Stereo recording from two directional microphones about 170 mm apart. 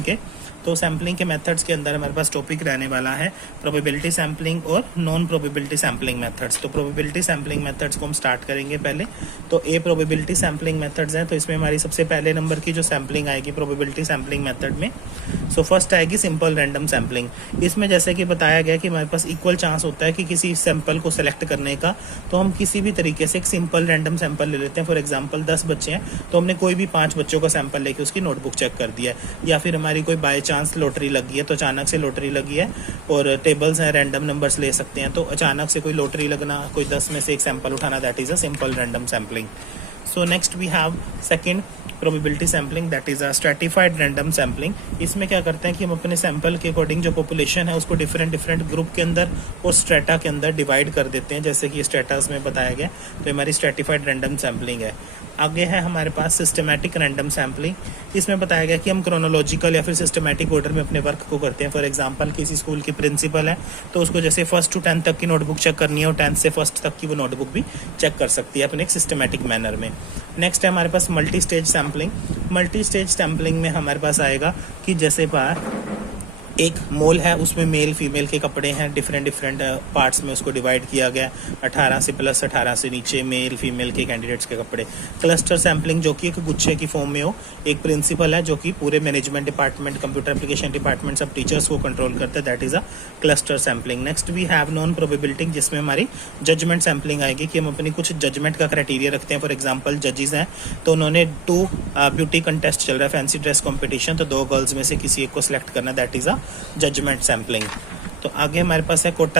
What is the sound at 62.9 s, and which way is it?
Speech, 45° right (ahead or behind).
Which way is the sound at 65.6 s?
55° right (ahead or behind).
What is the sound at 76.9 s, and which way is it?
Speech, 35° right (ahead or behind).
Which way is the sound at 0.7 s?
35° right (ahead or behind).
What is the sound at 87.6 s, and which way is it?
Speech, 40° right (ahead or behind).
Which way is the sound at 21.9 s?
40° right (ahead or behind).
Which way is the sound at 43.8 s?
50° right (ahead or behind).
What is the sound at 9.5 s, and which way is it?
A man's voice, 35° right (ahead or behind).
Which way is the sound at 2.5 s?
70° right (ahead or behind).